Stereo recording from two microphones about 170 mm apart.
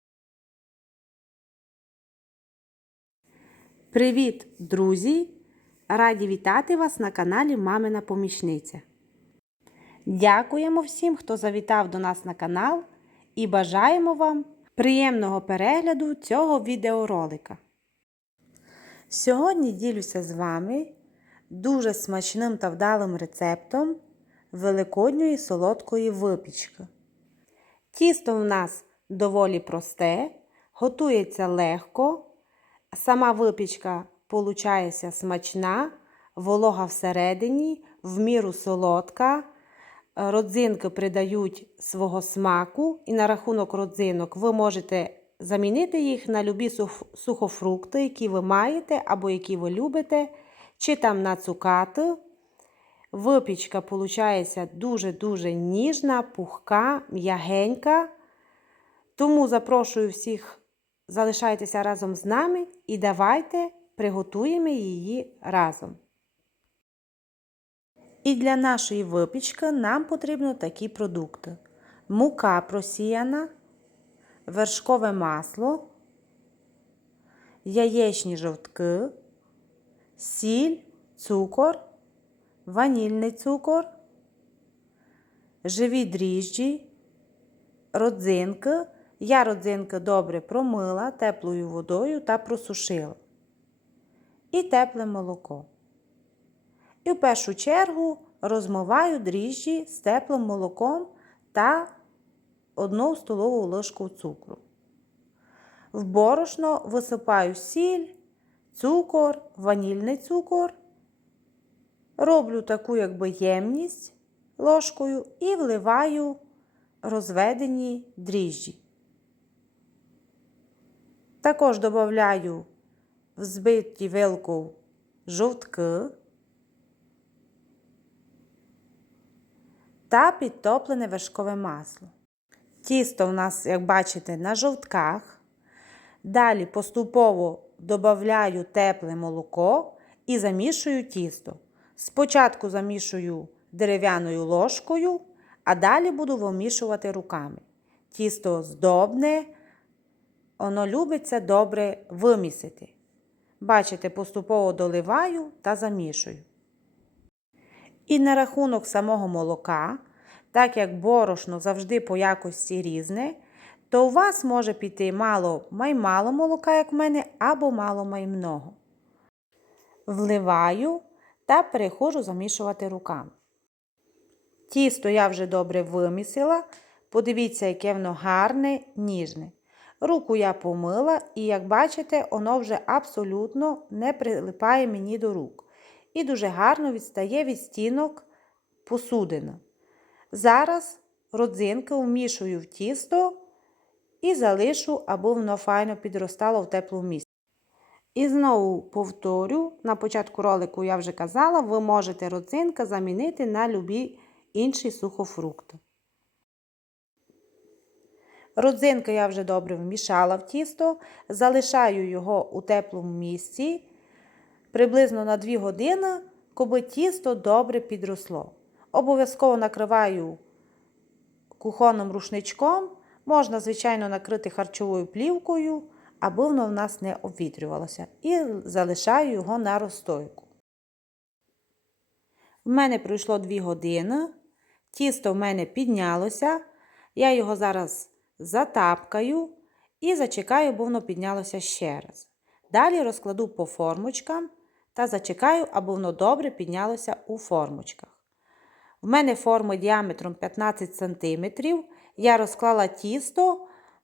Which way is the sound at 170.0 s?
Centre (ahead or behind).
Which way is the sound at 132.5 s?
15° right (ahead or behind).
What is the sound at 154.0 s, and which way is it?
A woman's voice, 10° right (ahead or behind).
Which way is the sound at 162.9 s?
10° right (ahead or behind).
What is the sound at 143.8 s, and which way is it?
A woman's voice, 10° right (ahead or behind).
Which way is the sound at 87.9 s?
Centre (ahead or behind).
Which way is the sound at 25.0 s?
5° left (ahead or behind).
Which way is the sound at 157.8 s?
5° left (ahead or behind).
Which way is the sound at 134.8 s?
15° right (ahead or behind).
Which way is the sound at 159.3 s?
10° right (ahead or behind).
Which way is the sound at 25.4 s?
15° right (ahead or behind).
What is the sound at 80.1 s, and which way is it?
A woman's voice, 5° left (ahead or behind).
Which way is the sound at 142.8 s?
Centre (ahead or behind).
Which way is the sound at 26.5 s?
10° left (ahead or behind).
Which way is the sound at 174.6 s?
Centre (ahead or behind).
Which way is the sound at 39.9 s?
5° left (ahead or behind).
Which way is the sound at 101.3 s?
10° left (ahead or behind).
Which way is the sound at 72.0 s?
5° right (ahead or behind).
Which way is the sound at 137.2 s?
Centre (ahead or behind).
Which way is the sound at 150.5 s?
10° right (ahead or behind).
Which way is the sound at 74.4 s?
Centre (ahead or behind).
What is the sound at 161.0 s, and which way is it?
A woman's voice, 5° left (ahead or behind).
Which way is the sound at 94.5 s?
5° left (ahead or behind).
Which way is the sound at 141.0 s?
10° right (ahead or behind).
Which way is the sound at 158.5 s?
15° right (ahead or behind).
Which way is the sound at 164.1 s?
10° right (ahead or behind).